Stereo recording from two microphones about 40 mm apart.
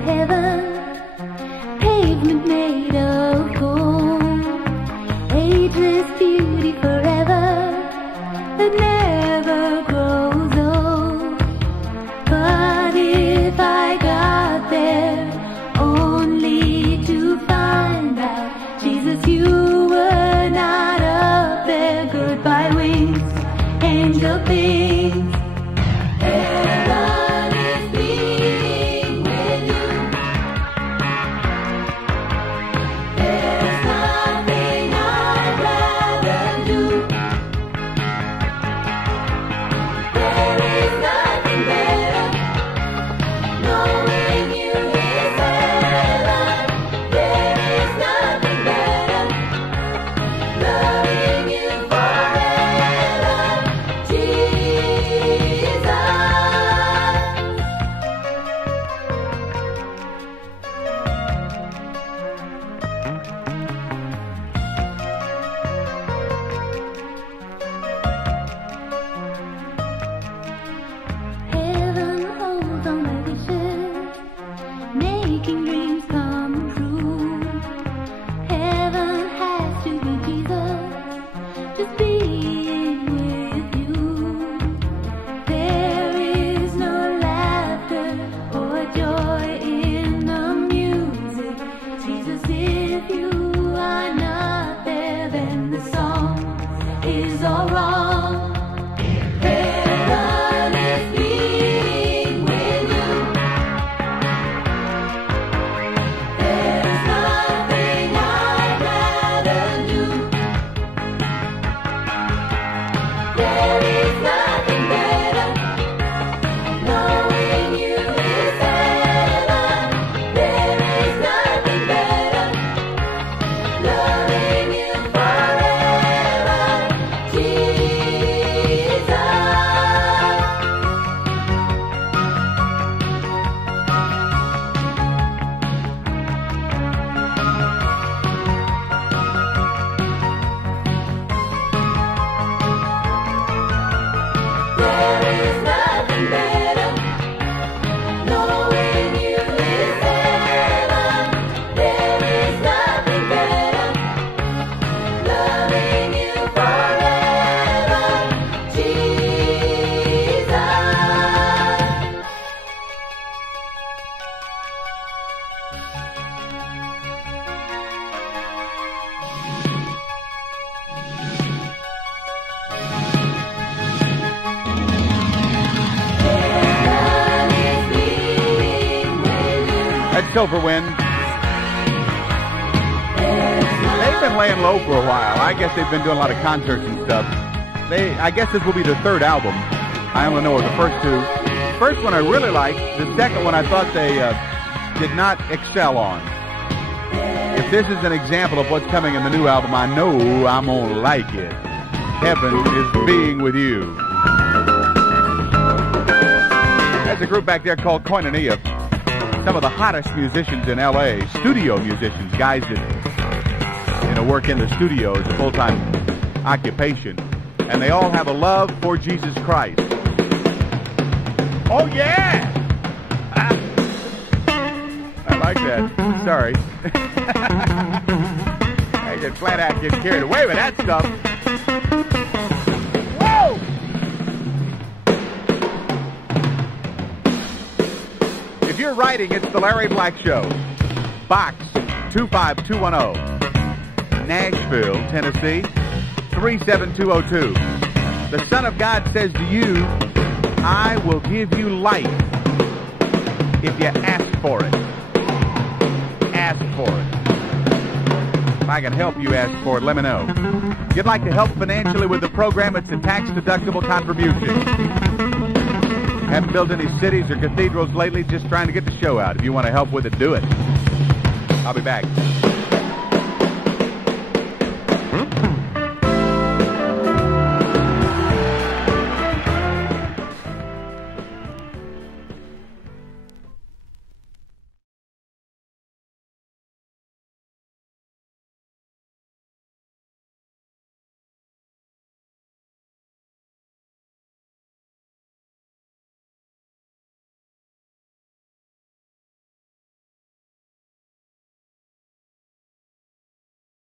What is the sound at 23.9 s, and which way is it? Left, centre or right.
Music, left.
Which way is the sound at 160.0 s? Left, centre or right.
Left.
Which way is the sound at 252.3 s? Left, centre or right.
Left.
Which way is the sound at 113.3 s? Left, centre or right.
Left.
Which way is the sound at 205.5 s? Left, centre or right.
Left.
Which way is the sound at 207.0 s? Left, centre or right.
Left.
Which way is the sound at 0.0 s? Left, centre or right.
Left.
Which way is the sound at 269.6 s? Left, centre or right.
Left.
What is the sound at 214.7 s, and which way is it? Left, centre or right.
Speech, left.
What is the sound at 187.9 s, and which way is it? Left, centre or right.
Speech, left.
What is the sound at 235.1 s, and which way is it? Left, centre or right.
Music, left.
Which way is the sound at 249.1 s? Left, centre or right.
Left.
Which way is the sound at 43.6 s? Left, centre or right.
Left.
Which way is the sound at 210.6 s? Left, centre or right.
Left.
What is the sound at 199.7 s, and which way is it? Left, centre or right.
Speech, left.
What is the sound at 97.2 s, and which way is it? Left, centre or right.
Music, left.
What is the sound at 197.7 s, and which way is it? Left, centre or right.
Speech, left.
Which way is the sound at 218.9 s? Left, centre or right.
Left.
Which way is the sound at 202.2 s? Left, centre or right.
Left.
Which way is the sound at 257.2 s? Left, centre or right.
Left.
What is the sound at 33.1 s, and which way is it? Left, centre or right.
Music, left.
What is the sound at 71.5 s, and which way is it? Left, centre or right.
Music, left.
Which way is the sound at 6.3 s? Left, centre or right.
Left.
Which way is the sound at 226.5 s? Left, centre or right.
Left.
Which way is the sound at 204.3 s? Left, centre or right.
Left.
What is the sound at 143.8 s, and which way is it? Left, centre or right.
Music, left.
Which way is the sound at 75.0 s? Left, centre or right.
Left.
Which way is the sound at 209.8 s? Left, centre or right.
Left.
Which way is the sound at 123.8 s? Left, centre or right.
Left.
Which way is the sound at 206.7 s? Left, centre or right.
Left.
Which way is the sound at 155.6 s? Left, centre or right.
Left.